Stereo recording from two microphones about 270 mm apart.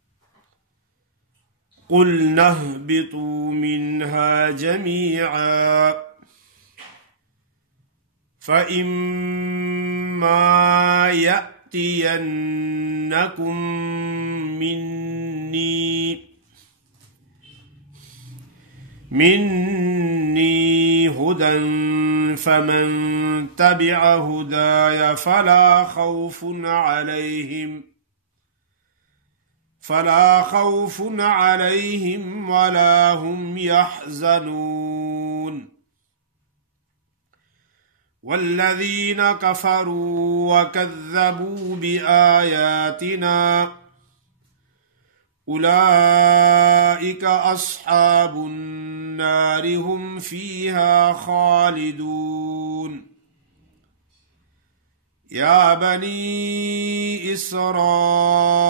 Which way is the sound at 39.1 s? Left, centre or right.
Right.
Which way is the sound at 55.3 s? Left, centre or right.
Right.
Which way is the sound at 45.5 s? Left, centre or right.
Right.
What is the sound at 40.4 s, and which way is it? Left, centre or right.
Mantra, right.